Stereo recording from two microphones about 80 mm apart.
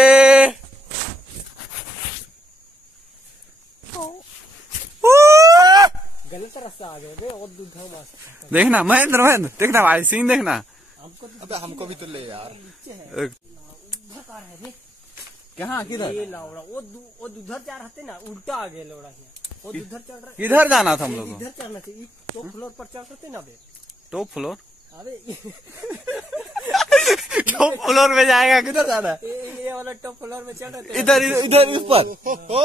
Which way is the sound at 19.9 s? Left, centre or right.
Right.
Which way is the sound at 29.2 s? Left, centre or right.
Right.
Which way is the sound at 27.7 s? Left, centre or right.
Centre.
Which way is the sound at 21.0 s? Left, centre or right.
Centre.